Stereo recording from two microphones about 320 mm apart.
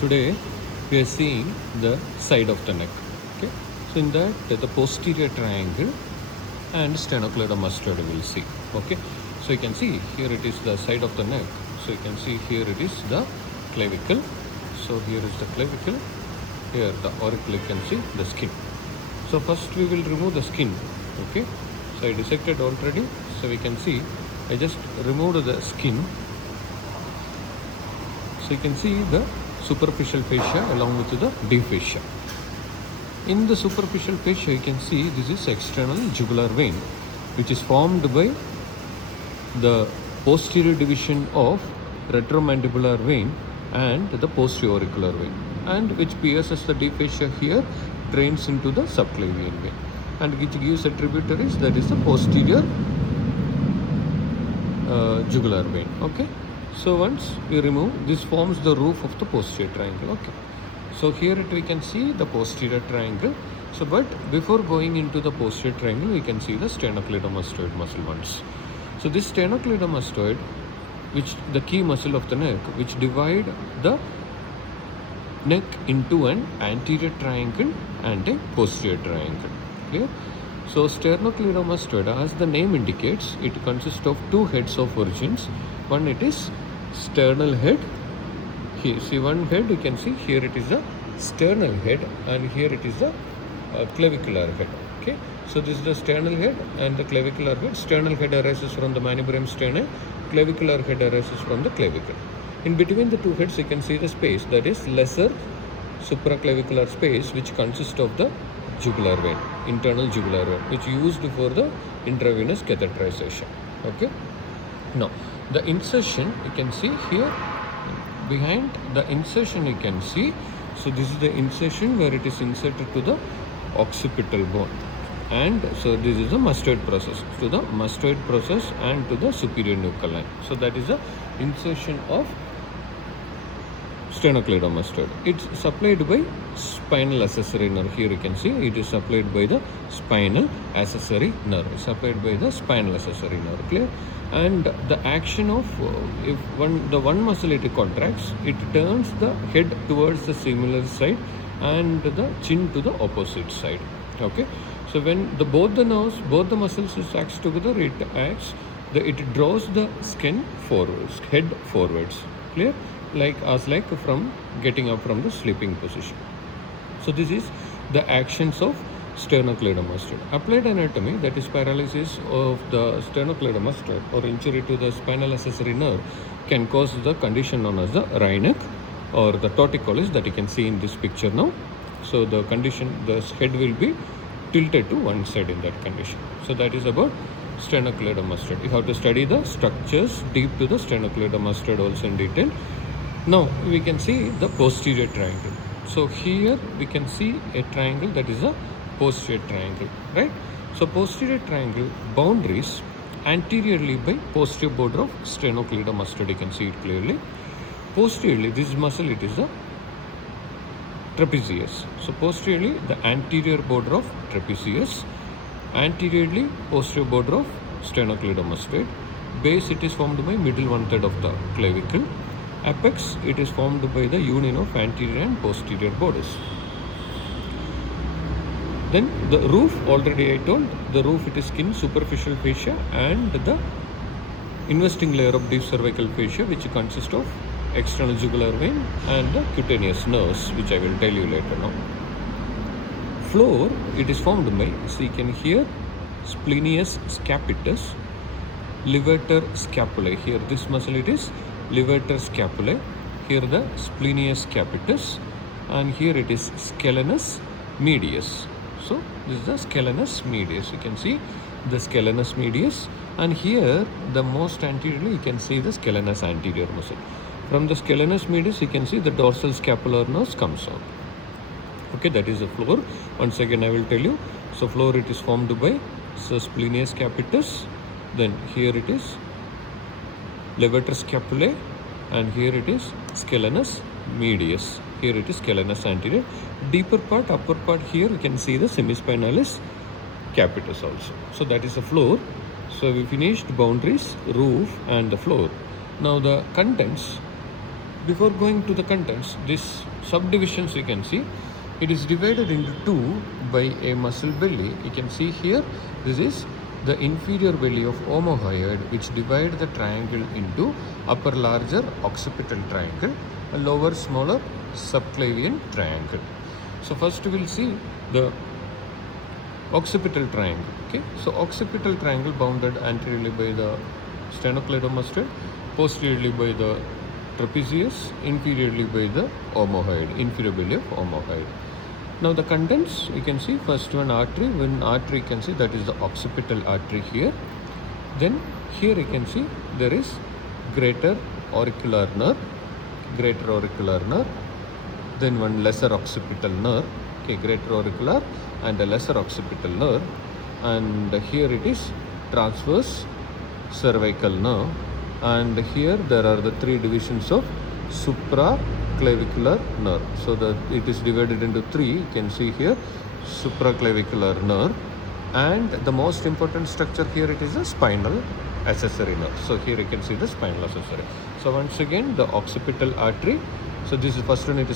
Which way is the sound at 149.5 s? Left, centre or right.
Centre.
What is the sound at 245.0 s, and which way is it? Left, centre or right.
Speech, centre.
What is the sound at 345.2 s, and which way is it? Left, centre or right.
Speech, centre.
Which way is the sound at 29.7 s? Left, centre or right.
Centre.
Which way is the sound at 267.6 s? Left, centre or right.
Centre.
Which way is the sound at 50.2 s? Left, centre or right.
Centre.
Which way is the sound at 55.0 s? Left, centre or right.
Centre.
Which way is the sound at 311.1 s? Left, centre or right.
Centre.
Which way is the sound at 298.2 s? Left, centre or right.
Left.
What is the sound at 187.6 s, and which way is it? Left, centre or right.
Speech, centre.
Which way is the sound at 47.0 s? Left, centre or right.
Centre.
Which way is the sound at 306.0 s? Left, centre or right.
Centre.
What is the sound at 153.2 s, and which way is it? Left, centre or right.
Speech, centre.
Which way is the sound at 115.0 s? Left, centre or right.
Centre.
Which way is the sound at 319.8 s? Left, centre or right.
Centre.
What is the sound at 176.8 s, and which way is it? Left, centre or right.
Speech, centre.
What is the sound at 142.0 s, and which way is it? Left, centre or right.
Speech, left.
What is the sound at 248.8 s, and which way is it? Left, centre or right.
Speech, centre.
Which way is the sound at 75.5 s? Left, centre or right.
Centre.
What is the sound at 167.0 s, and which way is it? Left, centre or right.
Speech, centre.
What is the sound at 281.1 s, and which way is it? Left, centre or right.
Speech, centre.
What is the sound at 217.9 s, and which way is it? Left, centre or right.
Speech, centre.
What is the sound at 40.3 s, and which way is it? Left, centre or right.
Speech, centre.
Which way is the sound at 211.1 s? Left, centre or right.
Centre.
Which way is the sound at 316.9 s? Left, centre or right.
Centre.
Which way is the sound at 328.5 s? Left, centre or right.
Centre.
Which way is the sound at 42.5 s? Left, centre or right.
Centre.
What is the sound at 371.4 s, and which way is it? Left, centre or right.
Speech, centre.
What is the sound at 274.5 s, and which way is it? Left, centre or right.
Speech, centre.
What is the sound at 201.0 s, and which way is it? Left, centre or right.
Speech, centre.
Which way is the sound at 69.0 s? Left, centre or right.
Centre.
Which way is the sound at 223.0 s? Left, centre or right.
Centre.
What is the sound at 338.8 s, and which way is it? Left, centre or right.
Speech, centre.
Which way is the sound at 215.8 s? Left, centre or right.
Centre.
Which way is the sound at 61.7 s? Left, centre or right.
Centre.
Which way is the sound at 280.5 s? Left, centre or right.
Centre.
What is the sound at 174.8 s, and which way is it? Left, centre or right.
Speech, centre.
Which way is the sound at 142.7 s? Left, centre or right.
Centre.